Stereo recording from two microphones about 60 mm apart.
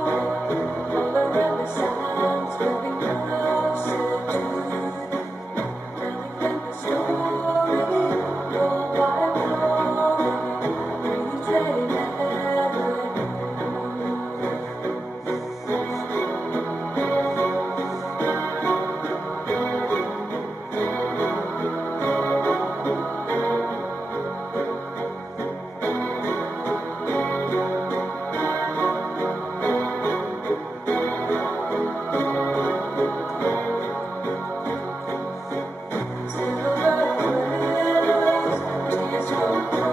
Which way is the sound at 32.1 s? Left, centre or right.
Left.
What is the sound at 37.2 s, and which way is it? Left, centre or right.
Music, left.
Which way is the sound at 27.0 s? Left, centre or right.
Left.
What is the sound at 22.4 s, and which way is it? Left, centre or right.
Music, left.